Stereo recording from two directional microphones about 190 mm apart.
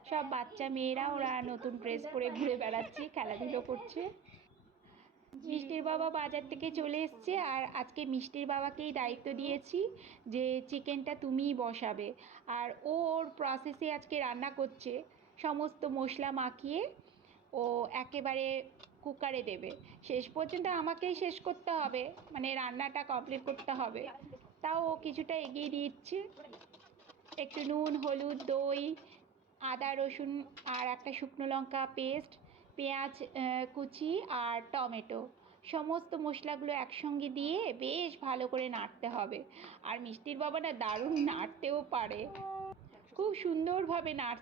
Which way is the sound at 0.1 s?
35° right (ahead or behind).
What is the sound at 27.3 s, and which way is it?
A woman's voice, 35° right (ahead or behind).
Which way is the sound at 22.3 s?
35° right (ahead or behind).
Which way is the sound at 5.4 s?
35° right (ahead or behind).